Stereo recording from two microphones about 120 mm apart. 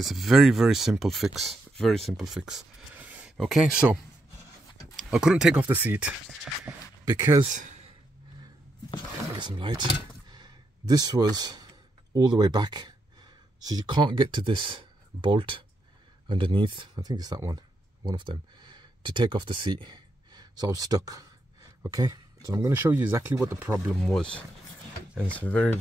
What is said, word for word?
It's a very, very simple fix. Very simple fix. Okay, so I couldn't take off the seat because, get some light, this was all the way back. So you can't get to this bolt underneath. I think it's that one, one of them, to take off the seat. So I was stuck. Okay, so I'm going to show you exactly what the problem was. And it's very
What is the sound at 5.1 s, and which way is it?
Speech, 5° right (ahead or behind).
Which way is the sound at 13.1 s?
35° right (ahead or behind).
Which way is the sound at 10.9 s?
35° right (ahead or behind).